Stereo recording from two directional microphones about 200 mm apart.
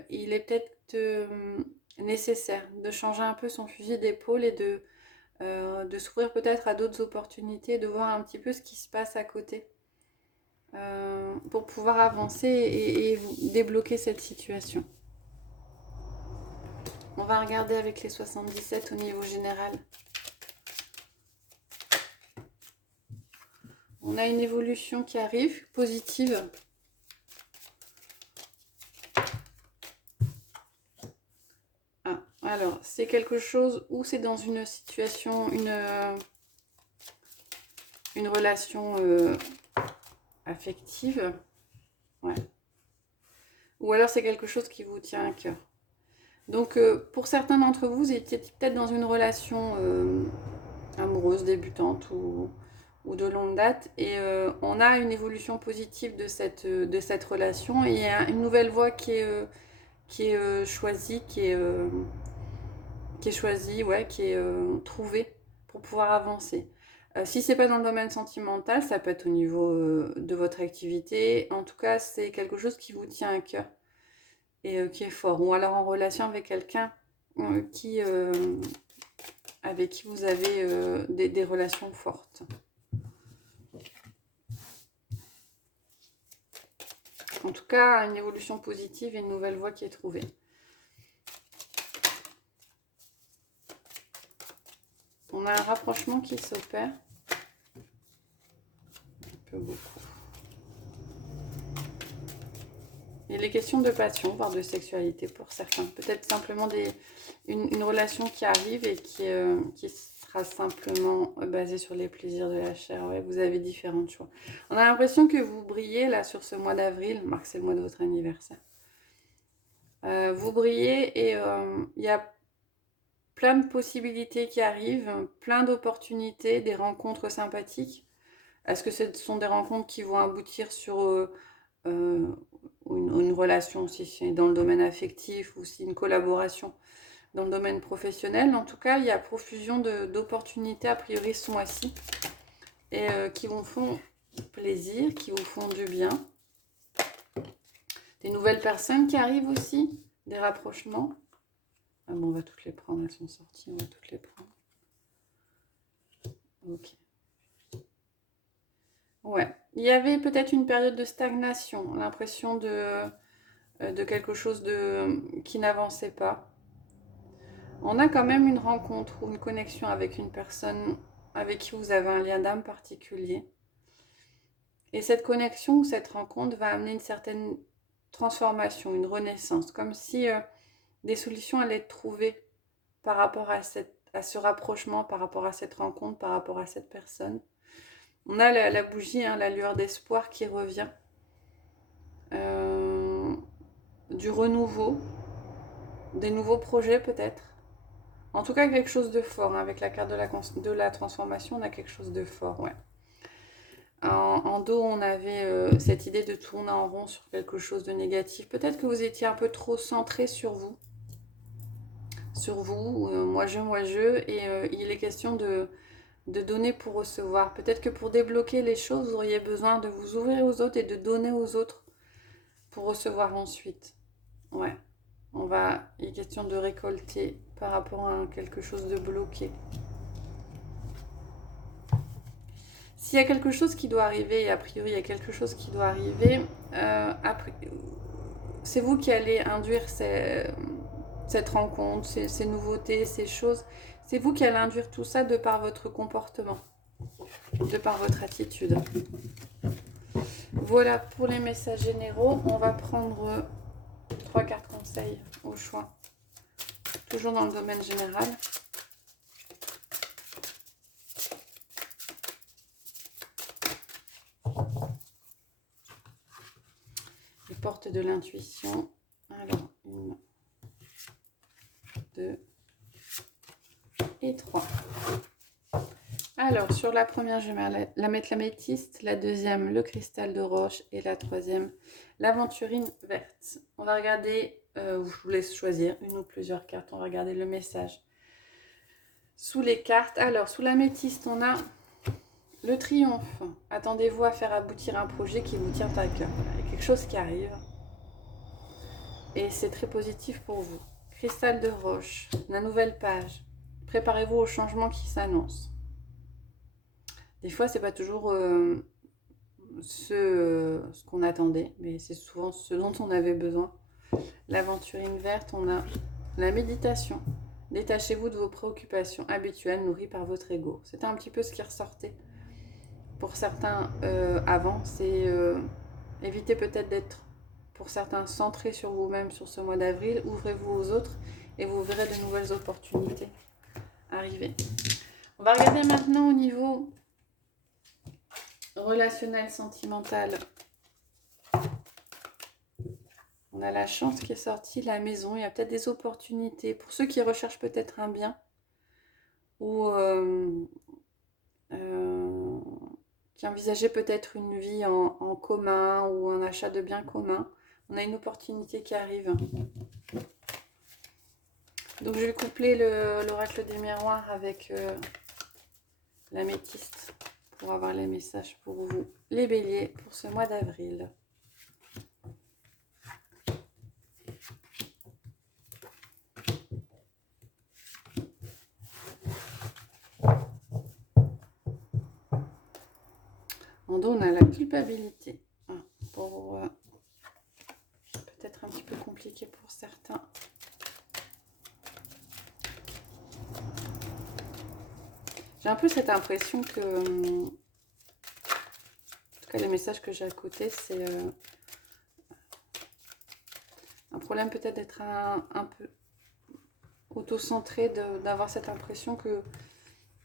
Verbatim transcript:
il est peut-être euh, nécessaire de changer un peu son fusil d'épaule et de, euh, de s'ouvrir peut-être à d'autres opportunités, de voir un petit peu ce qui se passe à côté euh, pour pouvoir avancer et, et débloquer cette situation. On va regarder avec les soixante-dix-sept au niveau général. On a une évolution qui arrive, positive. Ah, alors, c'est quelque chose où c'est dans une situation, une, une relation euh, affective. Ouais. Ou alors c'est quelque chose qui vous tient à cœur. Donc, euh, pour certains d'entre vous, vous étiez peut-être dans une relation euh, amoureuse, débutante ou... ou de longue date, et euh, on a une évolution positive de cette, de cette relation, et il y a une nouvelle voie qui est, euh, qui est euh, choisie, qui est, euh, qui est choisie, ouais, qui est euh, trouvée pour pouvoir avancer. Euh, si c'est pas dans le domaine sentimental, ça peut être au niveau euh, de votre activité, en tout cas c'est quelque chose qui vous tient à cœur, et euh, qui est fort, ou alors en relation avec quelqu'un euh, qui, euh, avec qui vous avez euh, des, des relations fortes. En tout cas, une évolution positive et une nouvelle voie qui est trouvée. On a un rapprochement qui s'opère. Un peu beaucoup. Il est question de passion, voire de sexualité pour certains. Peut-être simplement des, une, une relation qui arrive et qui, euh, qui sera simplement basée sur les plaisirs de la chair. Ouais, vous avez différents choix. On a l'impression que vous brillez là sur ce mois d'avril. Marc, c'est le mois de votre anniversaire. Euh, vous brillez et il euh, y a plein de possibilités qui arrivent, plein d'opportunités, des rencontres sympathiques. Est-ce que ce sont des rencontres qui vont aboutir sur... Euh, euh, Une, une relation, si c'est dans le domaine affectif ou si une collaboration dans le domaine professionnel. En tout cas, il y a profusion d'opportunités a priori ce mois-ci et euh, qui vous font plaisir, qui vous font du bien. Des nouvelles personnes qui arrivent aussi, des rapprochements. Ah bon, on va toutes les prendre, elles sont sorties, on va toutes les prendre. Ok. Ouais, il y avait peut-être une période de stagnation, l'impression de, de quelque chose de, qui n'avançait pas. On a quand même une rencontre ou une connexion avec une personne avec qui vous avez un lien d'âme particulier. Et cette connexion ou cette rencontre va amener une certaine transformation, une renaissance, comme si euh, des solutions allaient être trouvées par rapport à, cette, à ce rapprochement, par rapport à cette rencontre, par rapport à cette personne. On a la, la bougie, hein, la lueur d'espoir qui revient. Euh, du renouveau. Des nouveaux projets peut-être. En tout cas, quelque chose de fort. Hein, avec la carte de la, de la transformation, on a quelque chose de fort. Ouais. En, en dos, on avait euh, cette idée de tourner en rond sur quelque chose de négatif. Peut-être que vous étiez un peu trop centré sur vous. Sur vous. Euh, moi, je, moi, je. Et euh, il est question de... de donner pour recevoir. Peut-être que pour débloquer les choses, vous auriez besoin de vous ouvrir aux autres et de donner aux autres pour recevoir ensuite. Ouais, on va, il est question de récolter par rapport à quelque chose de bloqué. S'il y a quelque chose qui doit arriver, et a priori il y a quelque chose qui doit arriver, euh, après, c'est vous qui allez induire ces, cette rencontre, ces, ces nouveautés, ces choses. C'est vous qui allez induire tout ça de par votre comportement, de par votre attitude. Voilà pour les messages généraux. On va prendre trois cartes conseils au choix. Toujours dans le domaine général. Les portes de l'intuition. Alors, une, deux et trois. Alors, sur la première, je vais la, la mettre l'améthyste, la deuxième, le cristal de roche et la troisième, l'aventurine verte. On va regarder, euh, je vous laisse choisir une ou plusieurs cartes, on va regarder le message sous les cartes. Alors, sous l'améthyste, on a le triomphe. Attendez-vous à faire aboutir un projet qui vous tient à cœur. Voilà, il y a quelque chose qui arrive et c'est très positif pour vous. Cristal de roche, la nouvelle page. Préparez-vous au changement qui s'annonce. Des fois, c'est pas toujours euh, ce, euh, ce qu'on attendait, mais c'est souvent ce dont on avait besoin. L'aventurine verte, on a la méditation. Détachez-vous de vos préoccupations habituelles nourries par votre ego. C'était un petit peu ce qui ressortait pour certains euh, avant. C'est euh, éviter peut-être d'être, pour certains, centrés sur vous-même sur ce mois d'avril. Ouvrez-vous aux autres et vous verrez de nouvelles opportunités arriver. On va regarder maintenant au niveau relationnel, sentimental. On a la chance qui est sortie, la maison. Il y a peut-être des opportunités pour ceux qui recherchent peut-être un bien ou euh, euh, qui envisageaient peut-être une vie en, en commun ou un achat de biens communs. On a une opportunité qui arrive. Donc je vais coupler l'oracle des miroirs avec euh, l'améthyste pour avoir les messages pour vous, les béliers, pour ce mois d'avril. En dos, on a la culpabilité. Pour euh, peut-être un petit peu compliqué pour certains. J'ai un peu cette impression que, en tout cas les messages que j'ai à côté, c'est euh, un problème peut-être d'être un, un peu auto-centré, d'avoir cette impression que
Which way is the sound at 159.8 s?
45° right (ahead or behind).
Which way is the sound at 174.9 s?
45° right (ahead or behind).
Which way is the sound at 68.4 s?
50° right (ahead or behind).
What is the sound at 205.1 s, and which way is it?
Speech, 45° right (ahead or behind).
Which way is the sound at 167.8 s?
45° right (ahead or behind).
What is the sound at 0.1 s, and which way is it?
Speech, 55° right (ahead or behind).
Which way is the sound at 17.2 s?
55° right (ahead or behind).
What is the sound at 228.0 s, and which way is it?
Speech, 50° right (ahead or behind).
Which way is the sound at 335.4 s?
40° right (ahead or behind).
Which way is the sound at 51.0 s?
50° right (ahead or behind).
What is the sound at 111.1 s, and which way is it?
Speech, 45° right (ahead or behind).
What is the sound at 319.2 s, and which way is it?
Speech, 50° right (ahead or behind).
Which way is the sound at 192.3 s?
50° right (ahead or behind).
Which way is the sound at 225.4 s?
45° right (ahead or behind).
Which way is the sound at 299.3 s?
45° right (ahead or behind).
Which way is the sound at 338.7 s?
55° right (ahead or behind).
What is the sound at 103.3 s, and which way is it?
Speech, 50° right (ahead or behind).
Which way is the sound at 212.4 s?
45° right (ahead or behind).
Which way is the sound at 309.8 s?
50° right (ahead or behind).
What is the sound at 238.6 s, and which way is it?
Speech, 50° right (ahead or behind).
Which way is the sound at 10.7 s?
55° right (ahead or behind).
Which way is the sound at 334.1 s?
50° right (ahead or behind).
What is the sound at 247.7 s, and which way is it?
Speech, 50° right (ahead or behind).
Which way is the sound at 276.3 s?
45° right (ahead or behind).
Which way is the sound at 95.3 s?
45° right (ahead or behind).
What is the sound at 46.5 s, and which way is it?
Speech, 50° right (ahead or behind).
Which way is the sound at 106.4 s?
45° right (ahead or behind).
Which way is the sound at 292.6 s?
50° right (ahead or behind).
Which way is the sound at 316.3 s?
50° right (ahead or behind).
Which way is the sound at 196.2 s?
45° right (ahead or behind).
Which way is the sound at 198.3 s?
45° right (ahead or behind).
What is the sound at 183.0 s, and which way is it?
Speech, 50° right (ahead or behind).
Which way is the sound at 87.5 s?
45° right (ahead or behind).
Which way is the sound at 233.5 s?
50° right (ahead or behind).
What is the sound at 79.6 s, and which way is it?
Speech, 50° right (ahead or behind).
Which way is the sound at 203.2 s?
45° right (ahead or behind).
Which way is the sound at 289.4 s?
45° right (ahead or behind).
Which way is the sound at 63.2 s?
50° right (ahead or behind).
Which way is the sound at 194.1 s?
45° right (ahead or behind).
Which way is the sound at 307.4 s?
45° right (ahead or behind).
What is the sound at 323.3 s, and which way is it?
Speech, 50° right (ahead or behind).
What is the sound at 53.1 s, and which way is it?
Speech, 50° right (ahead or behind).